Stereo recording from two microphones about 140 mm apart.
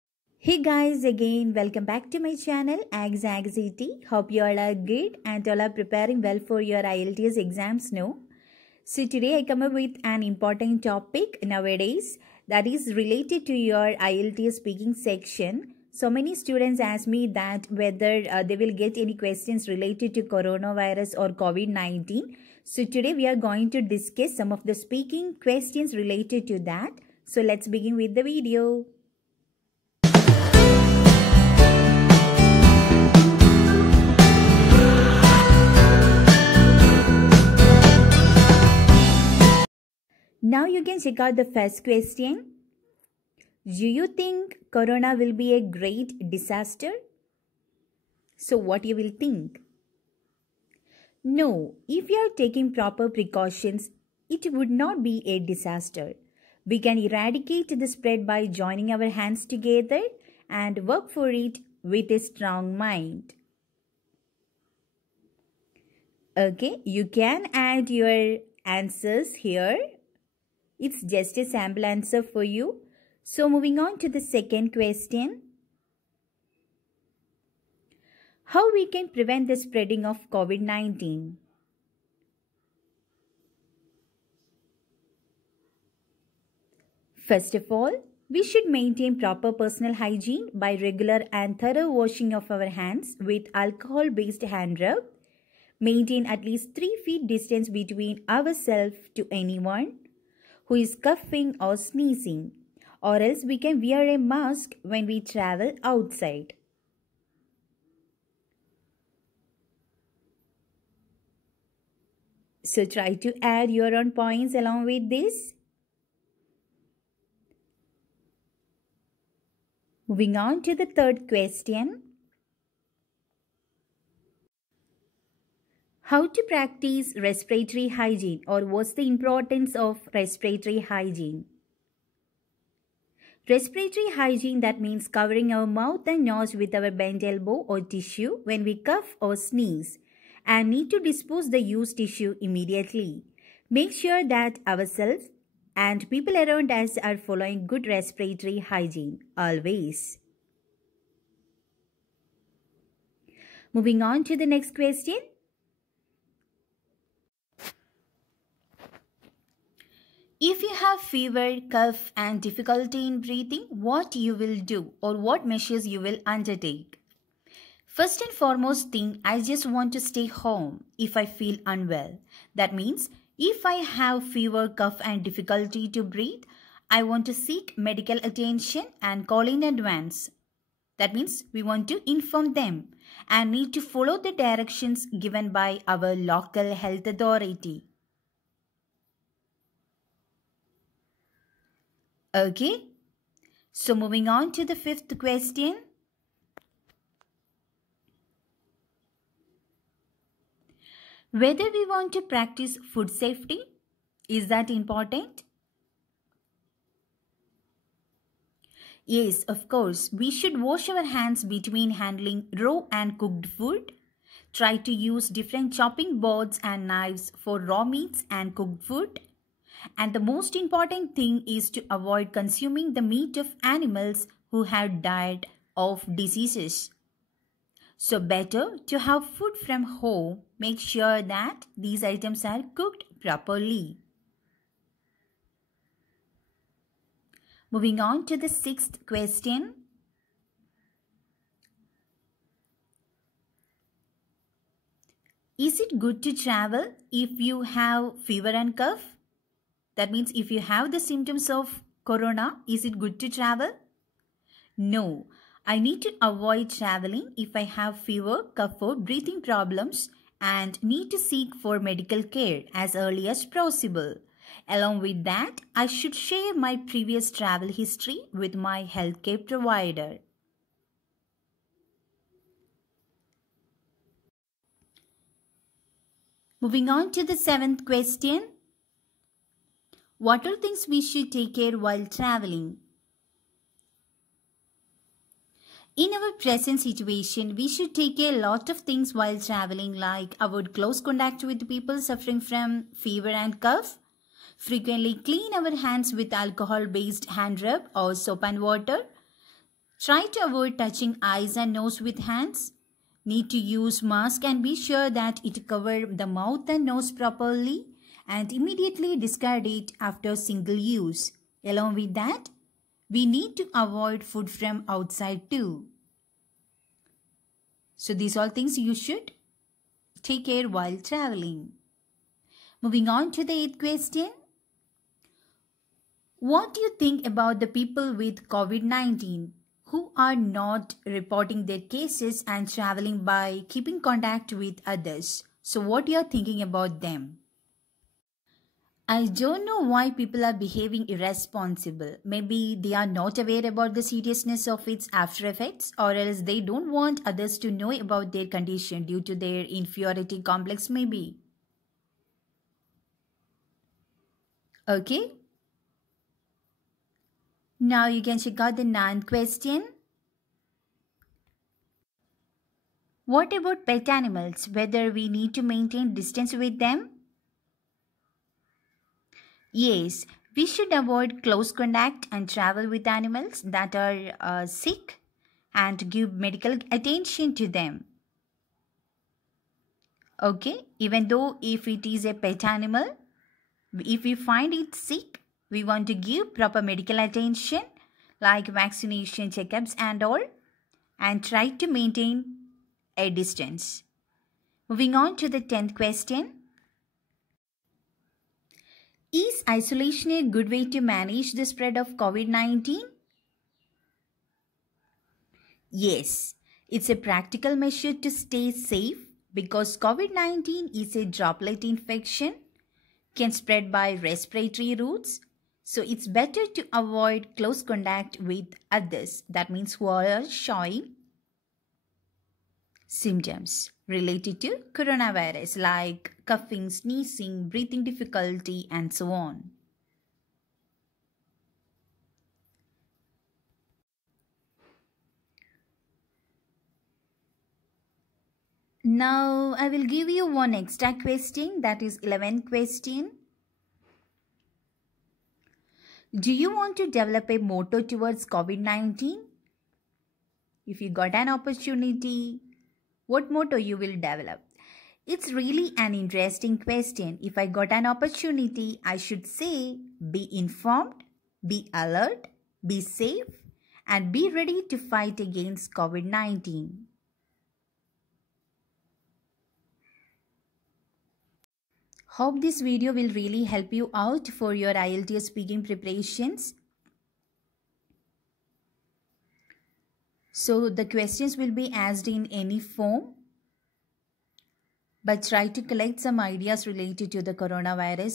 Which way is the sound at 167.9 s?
10° left (ahead or behind).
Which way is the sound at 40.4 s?
20° left (ahead or behind).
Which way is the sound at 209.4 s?
20° left (ahead or behind).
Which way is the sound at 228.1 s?
20° left (ahead or behind).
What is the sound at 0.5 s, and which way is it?
A woman's voice, 25° left (ahead or behind).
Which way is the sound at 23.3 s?
15° left (ahead or behind).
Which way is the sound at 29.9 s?
Centre (ahead or behind).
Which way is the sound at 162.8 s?
15° left (ahead or behind).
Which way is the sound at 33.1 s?
Centre (ahead or behind).